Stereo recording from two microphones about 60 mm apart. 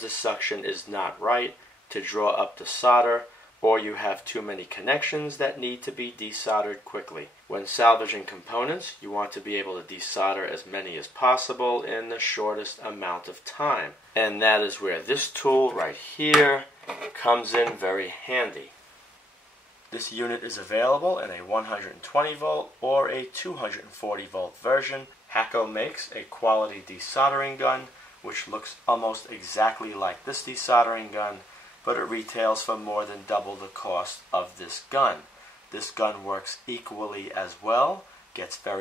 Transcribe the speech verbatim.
this suction is not right to draw up the solder, or you have too many connections that need to be desoldered quickly. When salvaging components, you want to be able to desolder as many as possible in the shortest amount of time. And that is where this tool right here comes in very handy. This unit is available in a one hundred twenty volt or a two hundred forty volt version. Hakko makes a quality desoldering gun which looks almost exactly like this desoldering gun, but it retails for more than double the cost of this gun. This gun works equally as well, gets very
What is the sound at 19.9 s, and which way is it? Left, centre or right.
Speech, left.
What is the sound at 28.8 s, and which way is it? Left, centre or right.
Speech, left.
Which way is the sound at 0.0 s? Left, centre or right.
Left.